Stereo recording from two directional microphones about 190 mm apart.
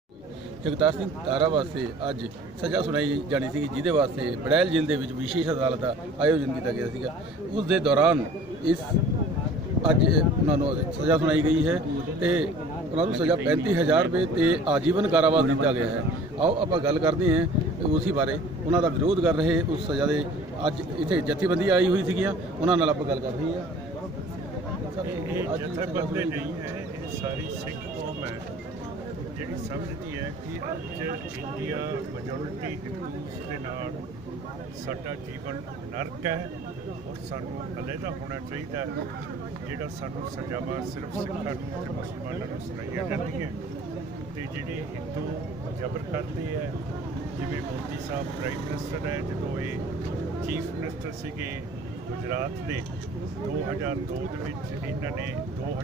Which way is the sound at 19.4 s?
Centre (ahead or behind).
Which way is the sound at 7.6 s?
Centre (ahead or behind).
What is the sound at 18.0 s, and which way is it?
Speech, 5° right (ahead or behind).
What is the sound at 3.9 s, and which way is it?
A man's voice, 30° right (ahead or behind).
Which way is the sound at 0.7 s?
25° right (ahead or behind).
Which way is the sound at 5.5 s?
25° right (ahead or behind).